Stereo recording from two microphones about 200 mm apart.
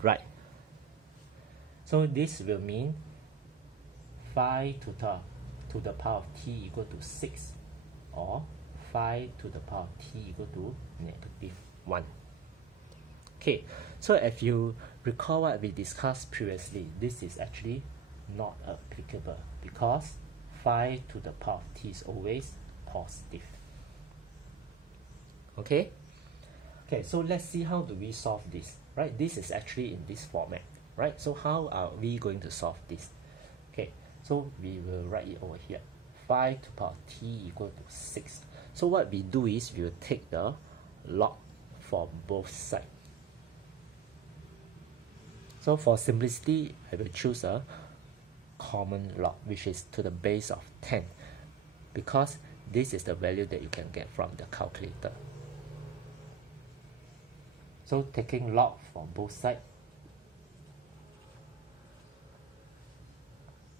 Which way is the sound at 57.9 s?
50° right (ahead or behind).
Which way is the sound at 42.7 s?
55° right (ahead or behind).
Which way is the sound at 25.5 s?
45° right (ahead or behind).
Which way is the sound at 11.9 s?
55° right (ahead or behind).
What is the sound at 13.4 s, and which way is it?
Speech, 50° right (ahead or behind).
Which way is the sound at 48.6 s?
50° right (ahead or behind).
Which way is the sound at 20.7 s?
55° right (ahead or behind).